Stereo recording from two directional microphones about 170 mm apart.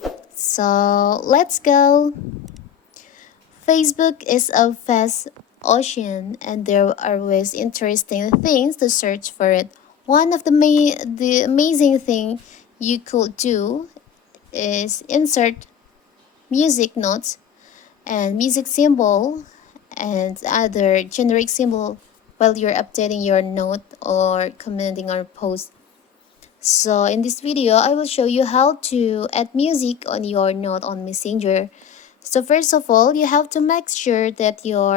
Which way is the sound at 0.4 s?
50° left (ahead or behind).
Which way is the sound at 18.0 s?
50° left (ahead or behind).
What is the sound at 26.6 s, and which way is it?
Speech, 40° left (ahead or behind).